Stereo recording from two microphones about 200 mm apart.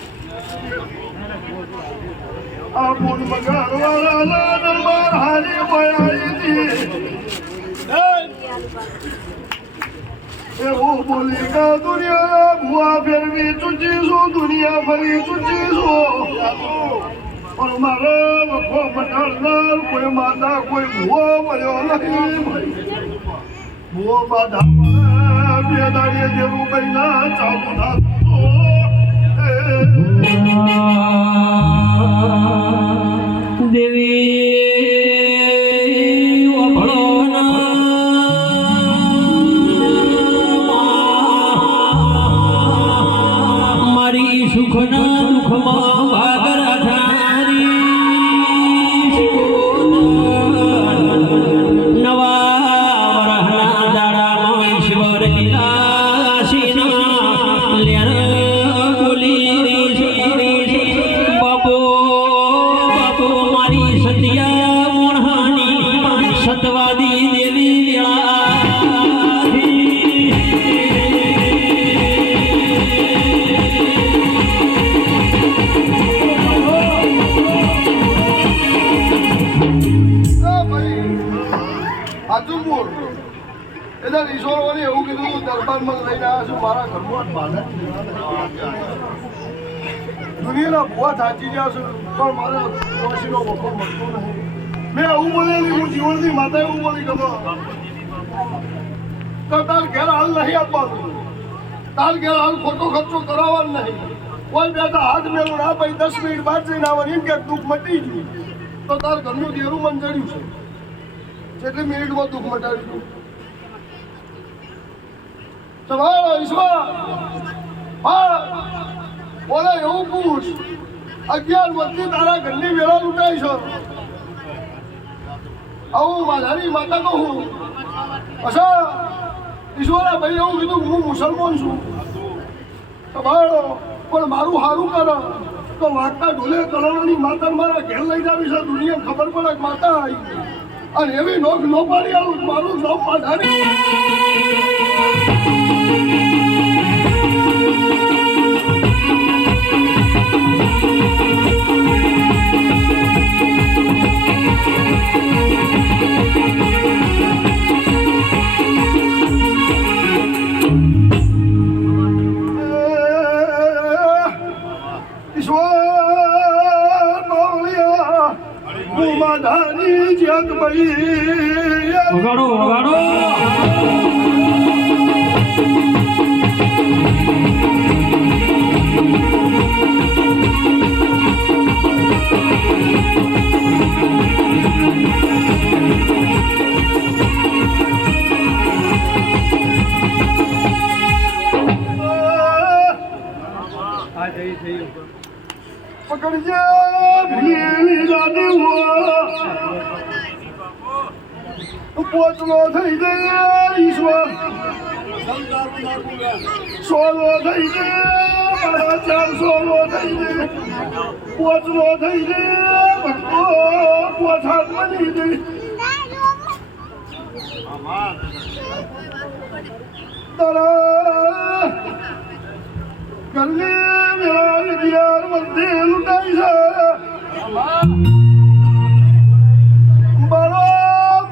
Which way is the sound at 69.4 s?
25° left (ahead or behind).